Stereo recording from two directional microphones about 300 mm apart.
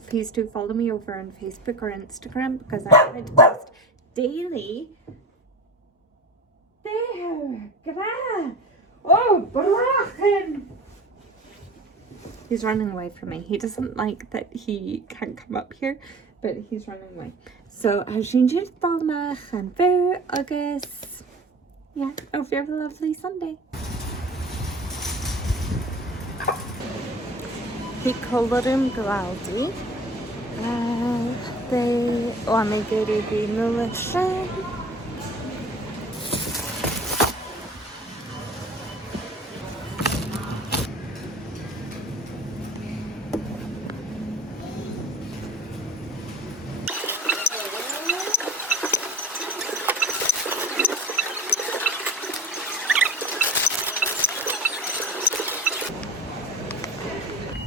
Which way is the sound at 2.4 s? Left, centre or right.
Centre.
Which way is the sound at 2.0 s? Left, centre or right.
Centre.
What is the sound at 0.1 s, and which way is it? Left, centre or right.
A woman's voice, centre.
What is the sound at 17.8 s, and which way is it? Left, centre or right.
A woman's voice, left.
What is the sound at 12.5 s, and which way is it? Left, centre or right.
A woman's voice, centre.